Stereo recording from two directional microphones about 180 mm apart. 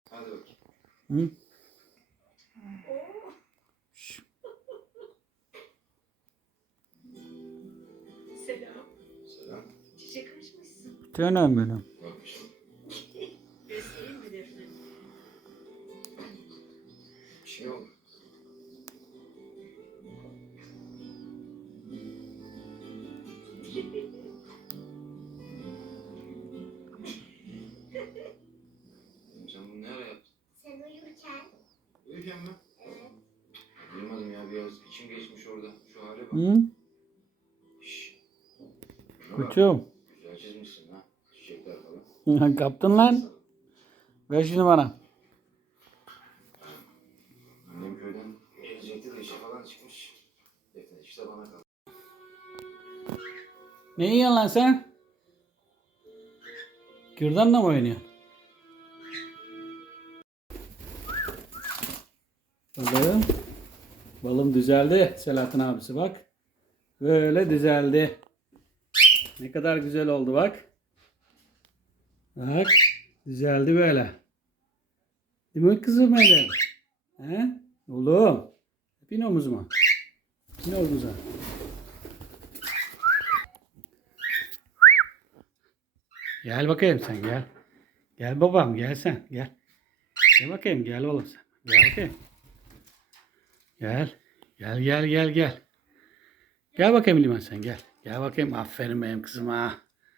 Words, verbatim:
Hadi bakayım. Hı? Selam. Selam. Çiçek açmışsın. Bir tanem benim. Göstereyim mi Defne? Bir şey oldu. Sen bunu ne ara yaptın? Sen uyurken. Uyurken mi? Evet. Uyumadım ya, biraz içim geçmiş orada. Şu hale bak. Hı? Şşş. Koçum. Güzel çizmişsin ha. Çiçekler falan. Kaptın lan. Ver şunu bana. Annem köyden gelecekti de işe falan çıkmış. Defne işte bana kaldı. Ne yiyorsun lan sen? Kürdanla mı oynuyorsun? Balım. Balım düzeldi. Selahattin abisi bak. Böyle düzeldi. Ne kadar güzel oldu bak. Bak. Düzeldi böyle. Değil mi kızım öyle? He? Oğlum. Bin omuzuma. Bin omuza. Gel bakayım sen gel. Gel babam gel sen gel. Gel bakayım gel oğlum sen. Gel bakayım. Gel. Gel gel gel gel. Gel bakayım Liman sen gel. Gel bakayım, aferin benim kızıma.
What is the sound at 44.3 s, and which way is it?
Speech, 5° left (ahead or behind).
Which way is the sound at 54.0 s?
Centre (ahead or behind).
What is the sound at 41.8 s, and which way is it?
Speech, 15° left (ahead or behind).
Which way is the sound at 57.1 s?
Centre (ahead or behind).